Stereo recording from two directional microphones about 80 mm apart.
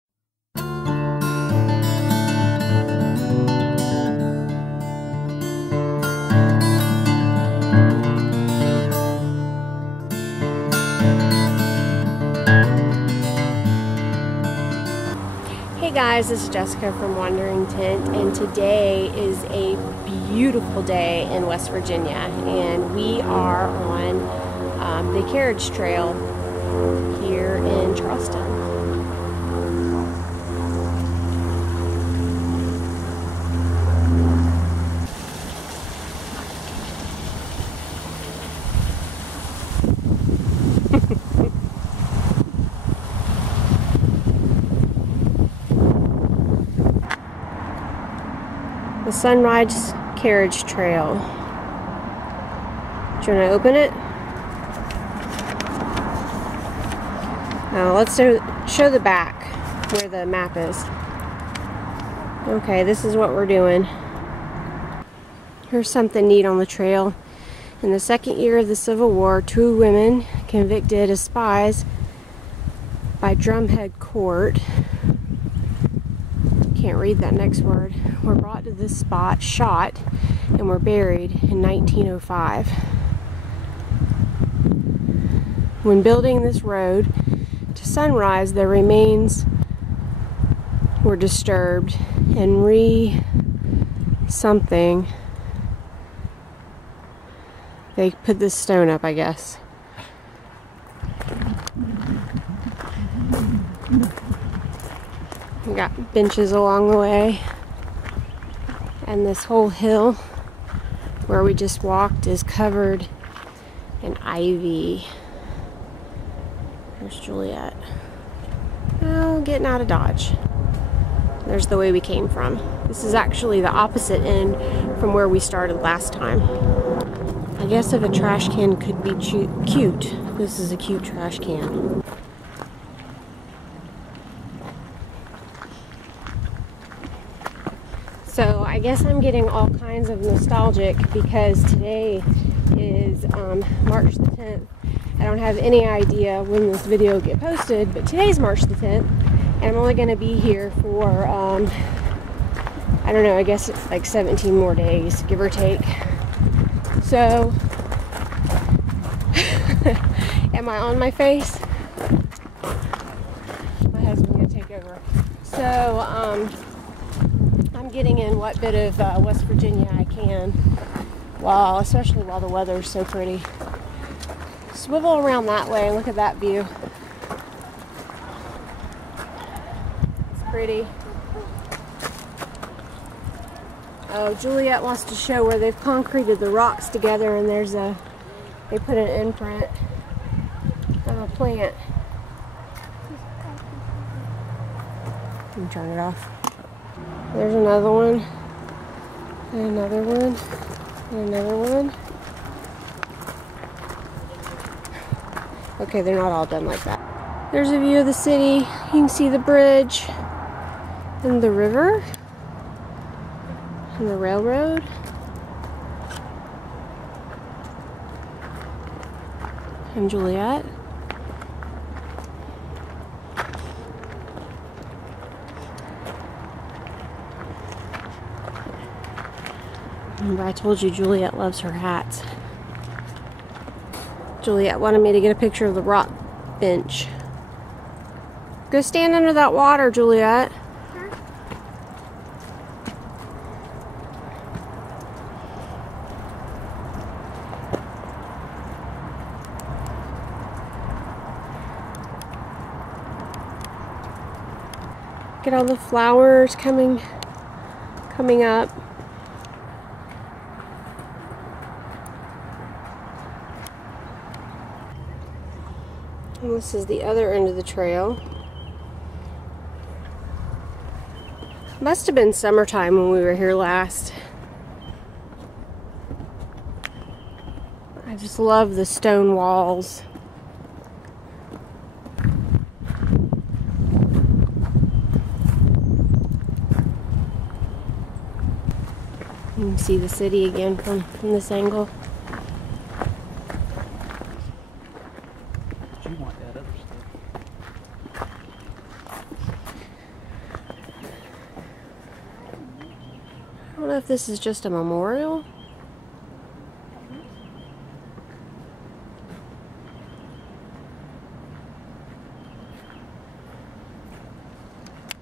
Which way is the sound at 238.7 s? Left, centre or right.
Centre.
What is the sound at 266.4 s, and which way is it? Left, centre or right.
Speech, centre.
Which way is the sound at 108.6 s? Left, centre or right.
Centre.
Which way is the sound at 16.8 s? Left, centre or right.
Left.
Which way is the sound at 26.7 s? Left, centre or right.
Centre.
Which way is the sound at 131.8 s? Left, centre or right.
Right.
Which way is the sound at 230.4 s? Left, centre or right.
Centre.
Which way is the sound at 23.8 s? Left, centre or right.
Centre.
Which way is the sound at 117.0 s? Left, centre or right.
Centre.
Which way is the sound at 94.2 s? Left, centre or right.
Centre.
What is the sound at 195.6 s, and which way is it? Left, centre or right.
Speech, right.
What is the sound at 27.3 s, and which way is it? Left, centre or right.
Speech, centre.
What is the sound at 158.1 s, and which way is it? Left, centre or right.
Run, right.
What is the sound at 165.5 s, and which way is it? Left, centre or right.
Speech, centre.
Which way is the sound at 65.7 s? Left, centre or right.
Centre.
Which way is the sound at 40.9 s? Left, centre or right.
Centre.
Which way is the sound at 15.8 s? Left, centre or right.
Centre.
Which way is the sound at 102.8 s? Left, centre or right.
Left.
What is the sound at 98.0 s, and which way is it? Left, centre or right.
Speech, centre.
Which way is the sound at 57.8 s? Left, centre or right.
Centre.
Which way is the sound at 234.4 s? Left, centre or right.
Centre.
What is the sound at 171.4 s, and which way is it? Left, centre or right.
Speech, centre.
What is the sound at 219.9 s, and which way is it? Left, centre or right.
Speech, centre.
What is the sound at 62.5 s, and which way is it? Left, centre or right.
Speech, centre.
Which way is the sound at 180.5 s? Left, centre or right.
Right.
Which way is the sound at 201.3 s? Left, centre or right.
Right.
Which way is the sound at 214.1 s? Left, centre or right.
Centre.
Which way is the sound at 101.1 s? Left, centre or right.
Left.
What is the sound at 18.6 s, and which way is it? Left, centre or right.
Speech, centre.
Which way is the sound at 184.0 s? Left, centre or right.
Right.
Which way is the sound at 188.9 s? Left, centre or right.
Right.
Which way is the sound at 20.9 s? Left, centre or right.
Centre.